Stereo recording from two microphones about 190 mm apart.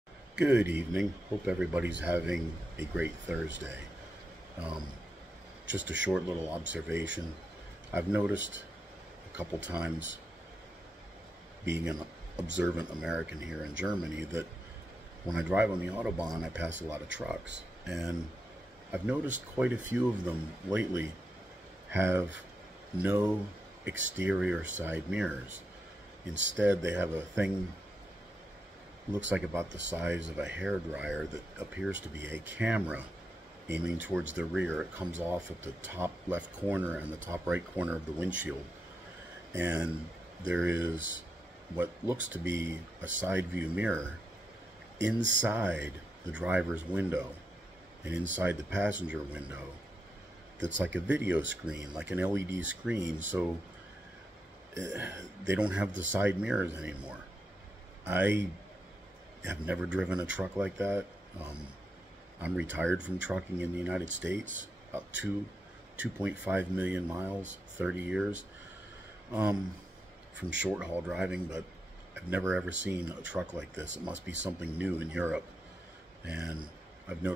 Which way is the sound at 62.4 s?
10° right (ahead or behind).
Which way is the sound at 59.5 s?
5° right (ahead or behind).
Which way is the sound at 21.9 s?
10° right (ahead or behind).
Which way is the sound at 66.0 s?
10° right (ahead or behind).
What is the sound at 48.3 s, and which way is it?
Speech, 10° right (ahead or behind).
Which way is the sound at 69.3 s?
5° right (ahead or behind).